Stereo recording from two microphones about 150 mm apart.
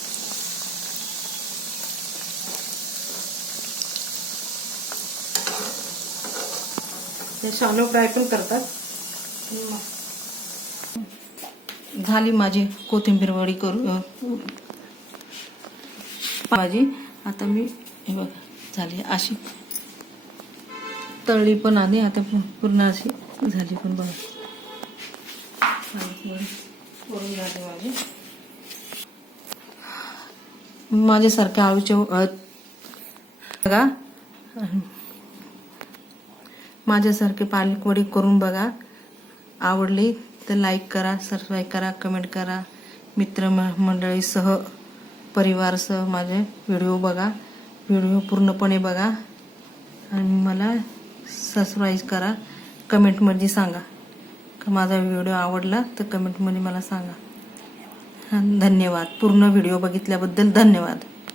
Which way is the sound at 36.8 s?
20° left (ahead or behind).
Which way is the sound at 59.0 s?
5° left (ahead or behind).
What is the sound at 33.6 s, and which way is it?
Speech, 5° left (ahead or behind).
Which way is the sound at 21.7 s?
35° right (ahead or behind).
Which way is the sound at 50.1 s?
20° left (ahead or behind).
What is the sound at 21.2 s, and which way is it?
Speech, 10° right (ahead or behind).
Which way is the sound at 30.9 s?
40° left (ahead or behind).